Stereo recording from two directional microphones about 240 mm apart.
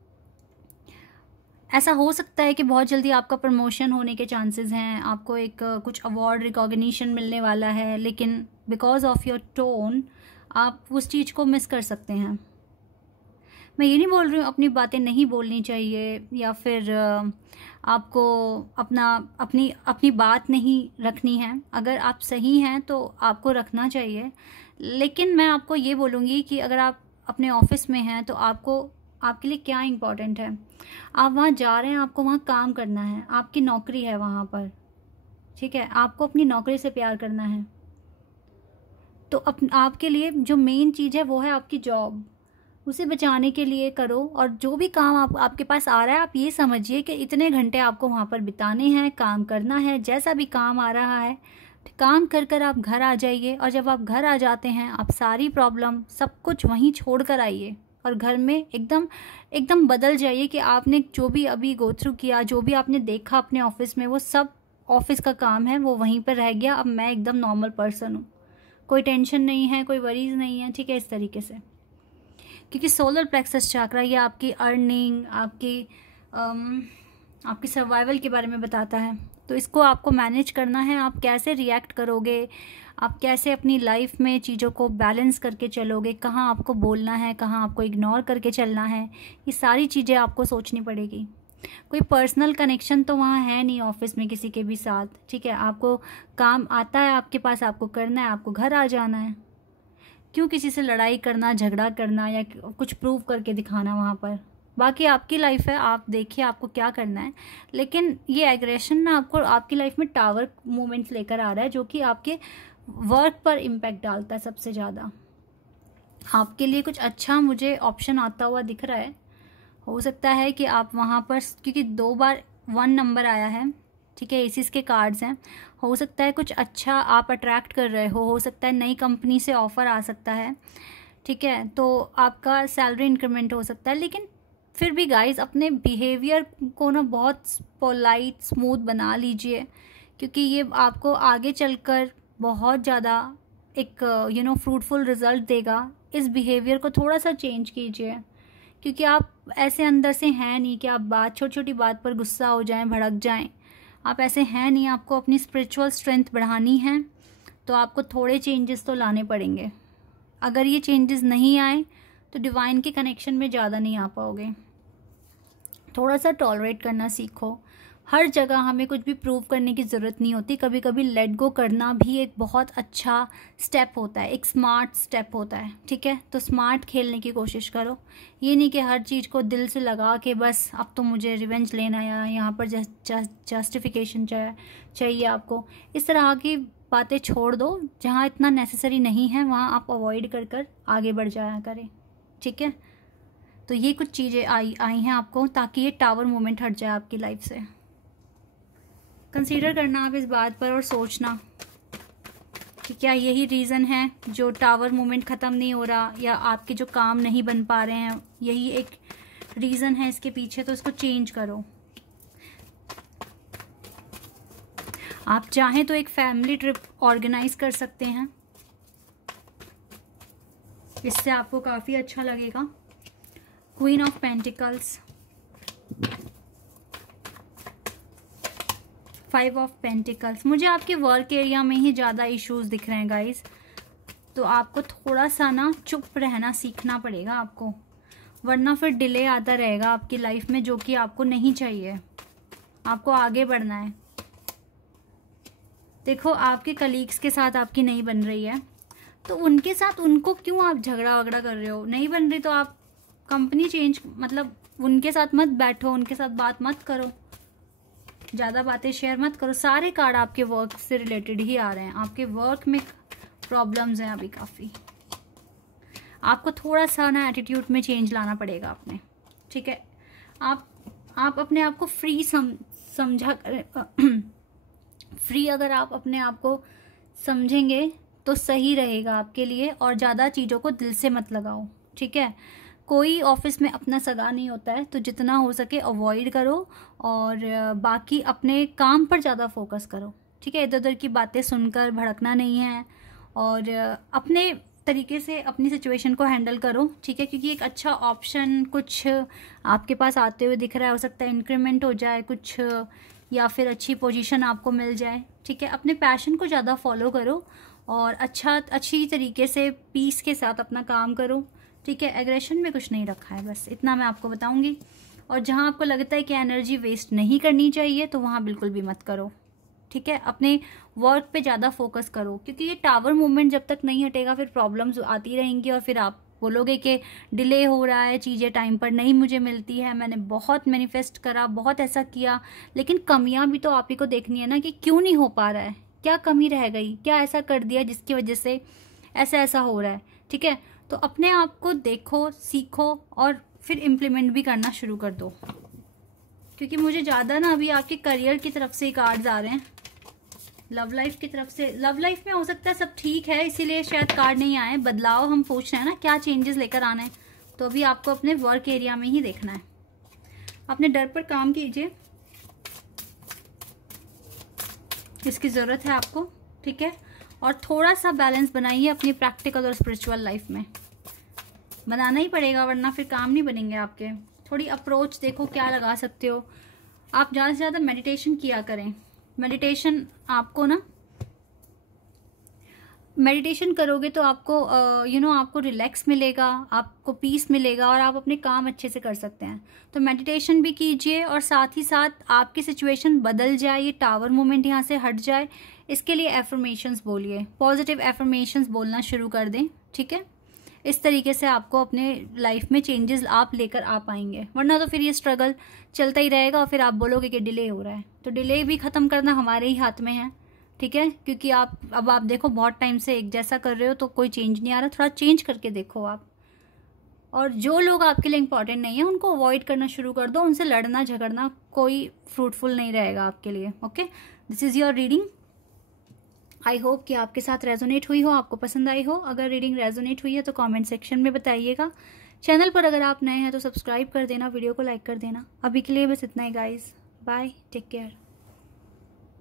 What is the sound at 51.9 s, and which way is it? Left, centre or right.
A woman's voice, right.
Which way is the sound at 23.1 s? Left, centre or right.
Right.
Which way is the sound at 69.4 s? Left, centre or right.
Right.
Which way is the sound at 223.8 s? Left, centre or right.
Right.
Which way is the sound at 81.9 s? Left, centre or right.
Right.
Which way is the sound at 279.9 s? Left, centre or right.
Right.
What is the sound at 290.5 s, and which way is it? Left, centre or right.
A woman's voice, right.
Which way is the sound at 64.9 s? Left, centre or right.
Right.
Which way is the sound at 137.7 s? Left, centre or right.
Right.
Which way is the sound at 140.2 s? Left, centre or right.
Right.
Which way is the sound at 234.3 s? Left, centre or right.
Right.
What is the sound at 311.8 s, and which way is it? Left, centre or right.
A woman's voice, right.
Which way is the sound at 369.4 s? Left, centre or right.
Right.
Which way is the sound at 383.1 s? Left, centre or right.
Right.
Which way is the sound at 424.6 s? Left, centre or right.
Right.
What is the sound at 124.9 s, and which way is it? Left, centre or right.
Speech, right.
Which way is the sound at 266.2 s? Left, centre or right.
Right.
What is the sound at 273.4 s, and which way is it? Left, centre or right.
A woman's voice, right.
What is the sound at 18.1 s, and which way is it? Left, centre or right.
Speech, right.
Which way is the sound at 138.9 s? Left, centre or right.
Right.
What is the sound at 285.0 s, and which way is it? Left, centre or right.
Speech, right.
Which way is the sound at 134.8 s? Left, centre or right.
Right.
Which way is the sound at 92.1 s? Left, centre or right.
Right.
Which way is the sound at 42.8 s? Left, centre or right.
Right.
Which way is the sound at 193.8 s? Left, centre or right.
Right.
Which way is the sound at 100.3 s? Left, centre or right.
Right.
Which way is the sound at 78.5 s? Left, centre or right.
Right.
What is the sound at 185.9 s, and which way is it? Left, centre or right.
Speech, right.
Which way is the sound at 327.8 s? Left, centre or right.
Right.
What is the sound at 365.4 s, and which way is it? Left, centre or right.
A woman's voice, right.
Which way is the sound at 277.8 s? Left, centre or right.
Right.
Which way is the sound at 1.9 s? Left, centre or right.
Right.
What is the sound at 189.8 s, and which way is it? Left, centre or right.
A woman's voice, right.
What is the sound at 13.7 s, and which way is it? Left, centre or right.
Speech, right.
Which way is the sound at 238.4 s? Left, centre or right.
Right.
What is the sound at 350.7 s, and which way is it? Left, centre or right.
A woman's voice, right.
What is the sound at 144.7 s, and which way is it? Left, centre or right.
A woman's voice, right.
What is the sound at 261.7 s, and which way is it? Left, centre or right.
Speech, right.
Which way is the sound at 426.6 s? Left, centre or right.
Right.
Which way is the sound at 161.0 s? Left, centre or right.
Right.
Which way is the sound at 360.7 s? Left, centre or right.
Right.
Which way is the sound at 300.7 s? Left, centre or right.
Right.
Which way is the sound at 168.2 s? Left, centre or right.
Right.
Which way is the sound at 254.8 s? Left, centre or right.
Right.